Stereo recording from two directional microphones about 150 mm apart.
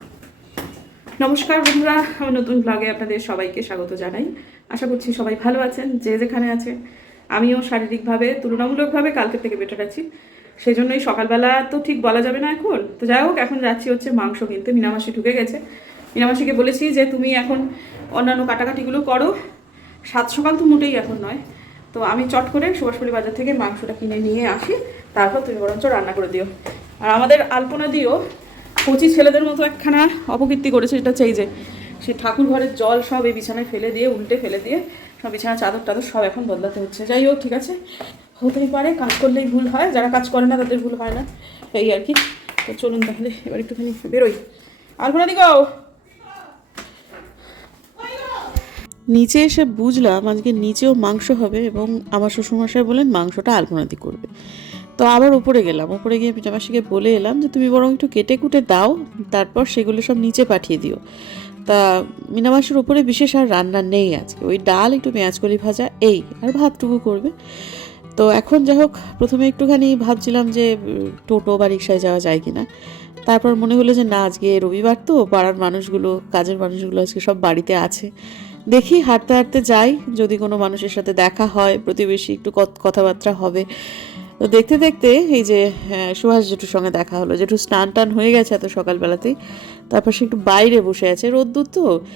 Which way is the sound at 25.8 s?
20° left (ahead or behind).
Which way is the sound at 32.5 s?
30° left (ahead or behind).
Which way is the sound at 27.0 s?
5° left (ahead or behind).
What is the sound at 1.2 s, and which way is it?
Speech, 20° left (ahead or behind).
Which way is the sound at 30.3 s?
5° right (ahead or behind).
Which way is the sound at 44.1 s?
20° left (ahead or behind).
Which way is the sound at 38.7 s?
30° left (ahead or behind).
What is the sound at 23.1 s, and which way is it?
Speech, 20° left (ahead or behind).